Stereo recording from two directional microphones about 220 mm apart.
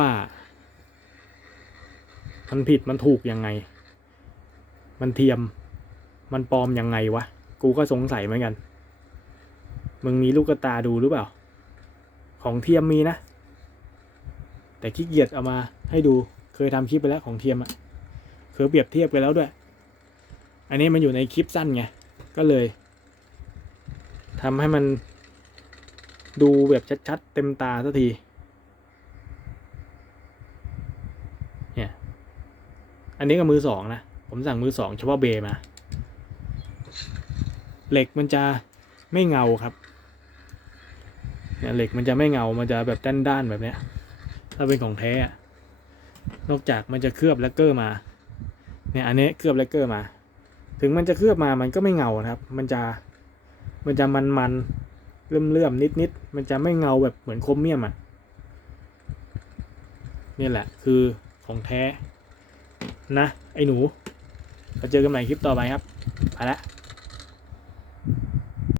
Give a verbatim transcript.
ว่ามันผิดมันถูกยังไงมันเทียมมันปลอมยังไงวะกูก็สงสัยเหมือนกันมึงมีลูกตาดูหรือเปล่าของเทียมมีนะแต่ขี้เกียจเอามาให้ดูเคยทำคลิปไปแล้วของเทียมอ่ะเคยเปรียบเทียบไปแล้วด้วยอันนี้มันอยู่ในคลิปสั้นไงก็เลยทำให้มันดูแบบชัดๆเต็มตาสักทีเนี่ยอันนี้ก็มือสองนะผมสั่งมือสองเฉพาะเบมาเหล็กมันจะไม่เงาครับเนี่ยเหล็กมันจะไม่เงามันจะแบบด้านๆแบบเนี้ยถ้าเป็นของแท้นอกจากมันจะเคลือบแลกเกอร์มาเนี่ยอันนี้เคลือบแลกเกอร์มาถึงมันจะเคลือบมามันก็ไม่เงาครับมันจะมันจะมันๆเลื่อมๆนิดๆมันจะไม่เงาแบบเหมือนโครเมียมอ่ะนี่แหละคือของแท้นะไอ้หนูมาเจอกันใหม่คลิปต่อไปครับไปละ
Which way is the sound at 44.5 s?
40° left (ahead or behind).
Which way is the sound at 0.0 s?
35° left (ahead or behind).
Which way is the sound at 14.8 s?
5° left (ahead or behind).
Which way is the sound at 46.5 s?
45° left (ahead or behind).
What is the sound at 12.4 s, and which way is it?
Speech, 10° left (ahead or behind).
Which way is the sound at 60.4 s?
20° left (ahead or behind).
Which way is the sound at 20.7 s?
35° left (ahead or behind).